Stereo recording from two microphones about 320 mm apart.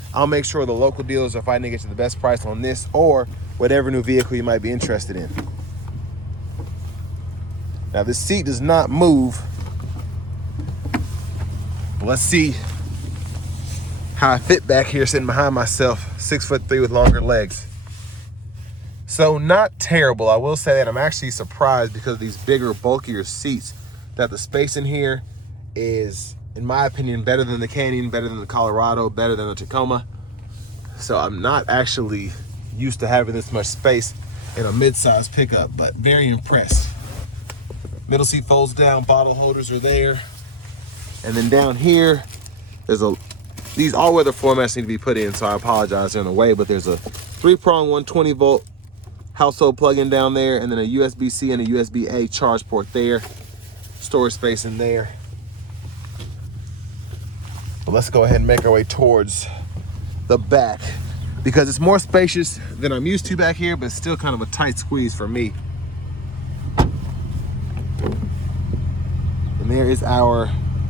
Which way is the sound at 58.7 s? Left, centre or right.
Right.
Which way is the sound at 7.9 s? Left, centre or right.
Centre.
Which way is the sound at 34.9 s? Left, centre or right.
Left.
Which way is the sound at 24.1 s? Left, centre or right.
Centre.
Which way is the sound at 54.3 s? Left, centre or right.
Centre.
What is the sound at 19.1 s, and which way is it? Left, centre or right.
Speech, centre.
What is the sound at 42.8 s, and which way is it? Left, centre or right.
Speech, centre.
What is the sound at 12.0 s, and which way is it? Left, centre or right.
Speech, centre.